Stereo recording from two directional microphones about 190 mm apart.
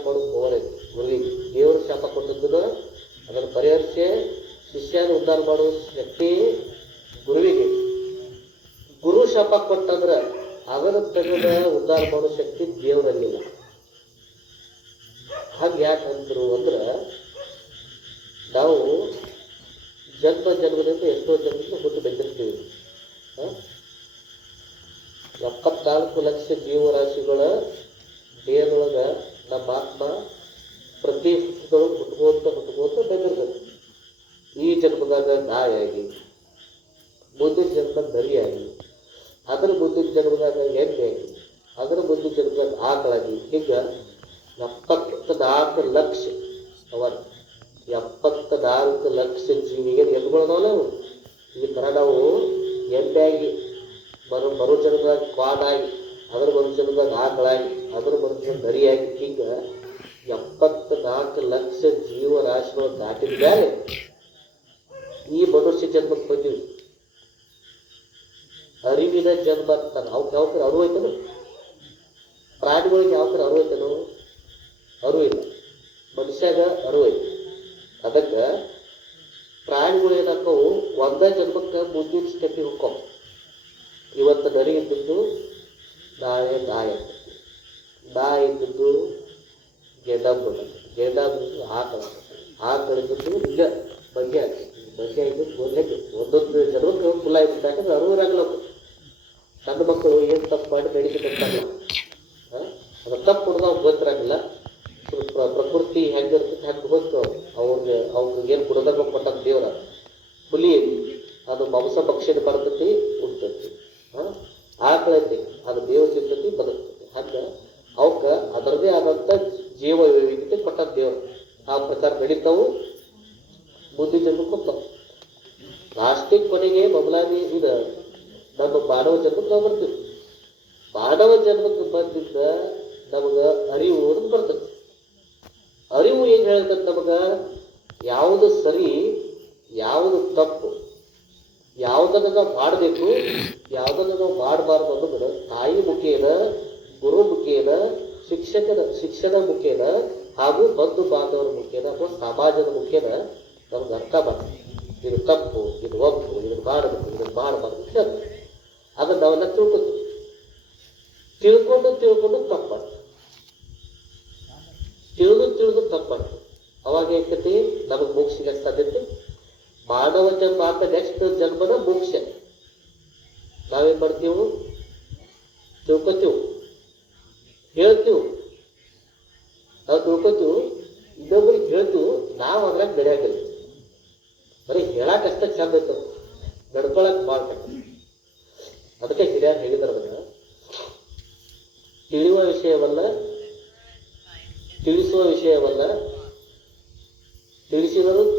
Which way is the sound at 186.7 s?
35° right (ahead or behind).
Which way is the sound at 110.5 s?
35° right (ahead or behind).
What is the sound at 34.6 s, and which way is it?
A man's voice, 30° right (ahead or behind).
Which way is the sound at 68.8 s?
35° right (ahead or behind).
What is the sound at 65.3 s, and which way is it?
Speech, 35° right (ahead or behind).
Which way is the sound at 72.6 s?
35° right (ahead or behind).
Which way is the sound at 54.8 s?
35° right (ahead or behind).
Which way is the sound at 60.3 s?
35° right (ahead or behind).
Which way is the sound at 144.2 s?
35° right (ahead or behind).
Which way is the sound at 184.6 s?
35° right (ahead or behind).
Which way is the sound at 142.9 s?
Centre (ahead or behind).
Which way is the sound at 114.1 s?
30° right (ahead or behind).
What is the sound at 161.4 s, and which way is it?
Speech, 25° right (ahead or behind).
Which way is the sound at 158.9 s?
30° right (ahead or behind).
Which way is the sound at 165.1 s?
30° right (ahead or behind).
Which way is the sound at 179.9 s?
30° right (ahead or behind).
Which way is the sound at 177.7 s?
35° right (ahead or behind).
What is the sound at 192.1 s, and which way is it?
A man's voice, 35° right (ahead or behind).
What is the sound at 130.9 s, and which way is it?
Speech, 30° right (ahead or behind).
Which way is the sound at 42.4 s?
35° right (ahead or behind).